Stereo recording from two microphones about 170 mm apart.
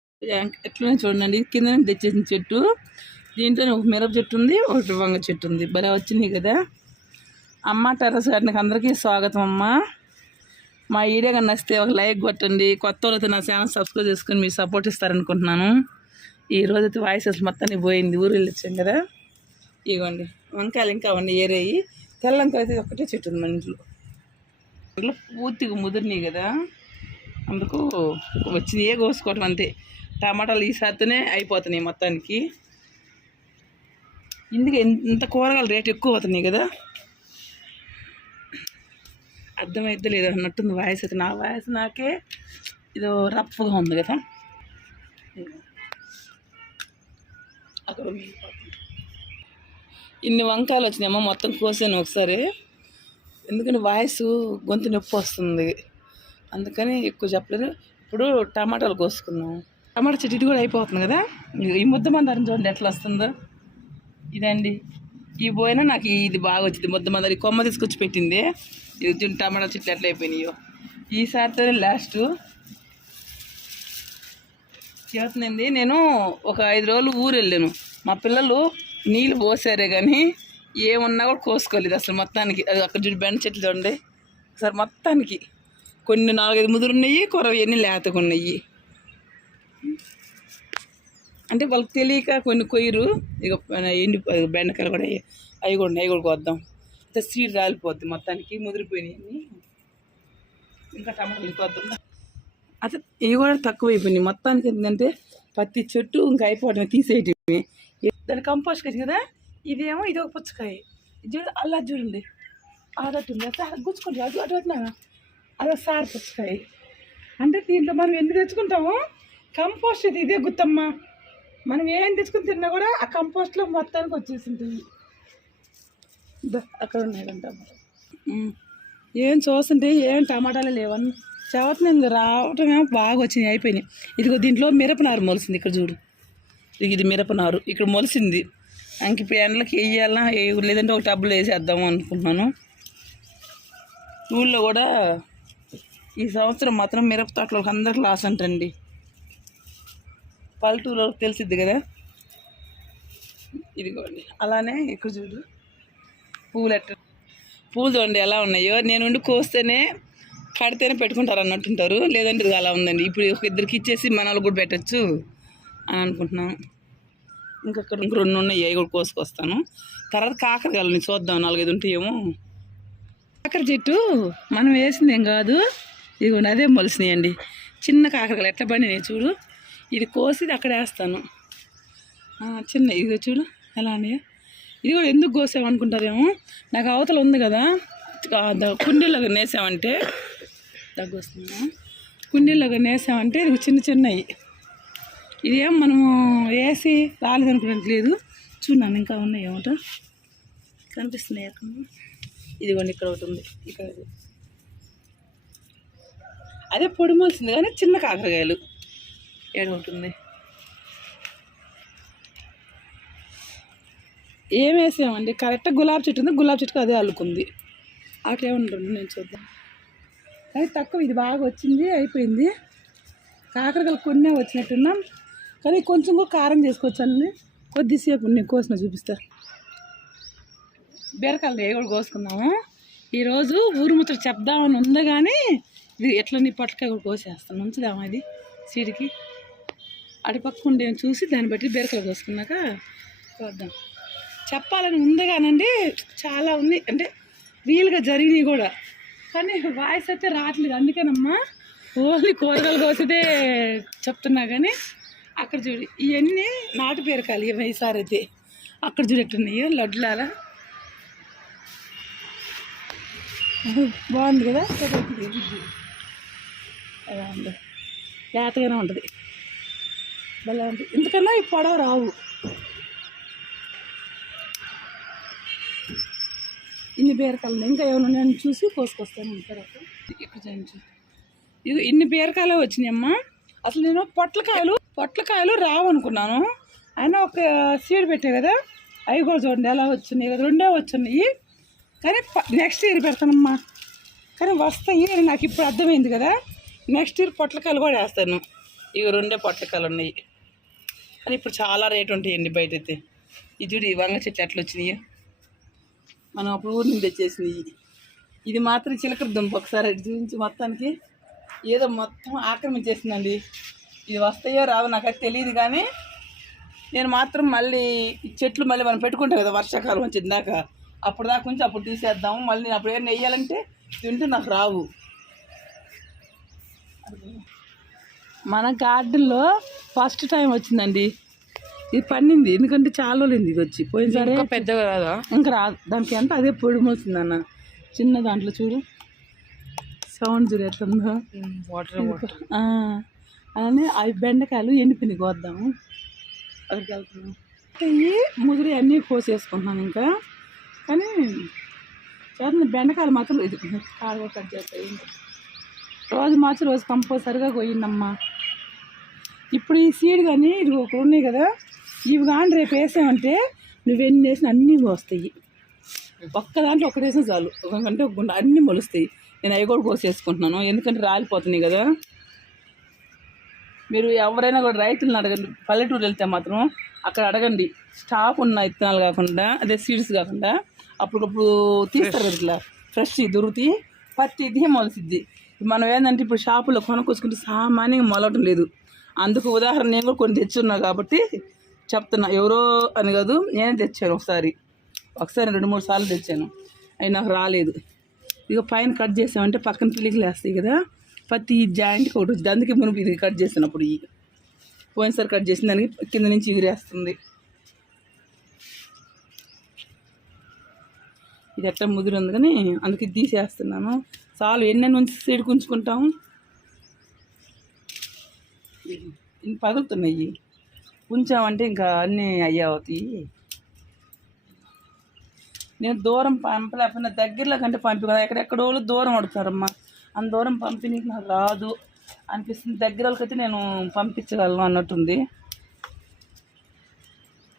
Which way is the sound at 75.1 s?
65° left (ahead or behind).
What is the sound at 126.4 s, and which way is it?
Speech, 30° right (ahead or behind).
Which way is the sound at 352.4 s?
35° right (ahead or behind).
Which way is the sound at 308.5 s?
20° right (ahead or behind).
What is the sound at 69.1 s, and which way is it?
Speech, 65° left (ahead or behind).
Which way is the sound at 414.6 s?
35° right (ahead or behind).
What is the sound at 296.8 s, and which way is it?
Speech, 45° left (ahead or behind).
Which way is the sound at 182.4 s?
45° left (ahead or behind).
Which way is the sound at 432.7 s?
20° right (ahead or behind).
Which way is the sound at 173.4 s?
45° left (ahead or behind).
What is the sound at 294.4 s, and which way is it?
Speech, 65° left (ahead or behind).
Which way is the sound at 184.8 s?
65° left (ahead or behind).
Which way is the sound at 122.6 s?
25° right (ahead or behind).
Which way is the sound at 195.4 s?
60° left (ahead or behind).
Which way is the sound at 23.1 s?
50° right (ahead or behind).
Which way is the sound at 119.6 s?
20° right (ahead or behind).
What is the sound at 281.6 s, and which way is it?
Speech, 60° left (ahead or behind).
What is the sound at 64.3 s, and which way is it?
A woman's voice, 50° left (ahead or behind).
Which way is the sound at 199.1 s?
50° left (ahead or behind).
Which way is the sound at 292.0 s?
55° left (ahead or behind).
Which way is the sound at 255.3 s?
75° left (ahead or behind).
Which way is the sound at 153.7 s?
55° left (ahead or behind).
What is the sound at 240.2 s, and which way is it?
A woman's voice, 90° left.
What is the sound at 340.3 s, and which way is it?
Speech, 20° right (ahead or behind).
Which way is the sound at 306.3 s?
30° right (ahead or behind).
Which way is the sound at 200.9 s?
65° left (ahead or behind).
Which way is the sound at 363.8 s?
20° right (ahead or behind).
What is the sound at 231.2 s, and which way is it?
A woman's voice, 70° left (ahead or behind).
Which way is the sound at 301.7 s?
50° left (ahead or behind).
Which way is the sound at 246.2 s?
60° left (ahead or behind).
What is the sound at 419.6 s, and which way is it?
A man's voice, 30° right (ahead or behind).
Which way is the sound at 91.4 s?
60° left (ahead or behind).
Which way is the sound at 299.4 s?
25° left (ahead or behind).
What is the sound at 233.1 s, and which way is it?
Speech, 90° left.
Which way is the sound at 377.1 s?
25° right (ahead or behind).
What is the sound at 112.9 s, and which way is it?
A woman's voice, 25° right (ahead or behind).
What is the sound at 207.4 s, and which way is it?
Speech, 35° left (ahead or behind).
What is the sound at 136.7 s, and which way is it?
A man's voice, 35° left (ahead or behind).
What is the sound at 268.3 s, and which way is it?
Wind chime, 35° right (ahead or behind).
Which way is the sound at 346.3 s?
35° right (ahead or behind).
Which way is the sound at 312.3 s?
30° right (ahead or behind).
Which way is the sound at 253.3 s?
85° left.